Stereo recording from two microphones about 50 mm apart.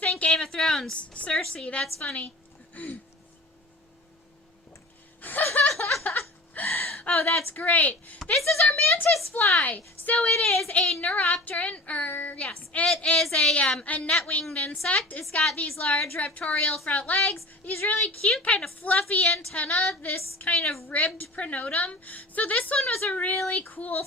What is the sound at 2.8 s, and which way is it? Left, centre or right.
A woman's voice, left.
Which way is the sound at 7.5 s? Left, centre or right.
Left.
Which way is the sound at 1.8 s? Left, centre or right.
Centre.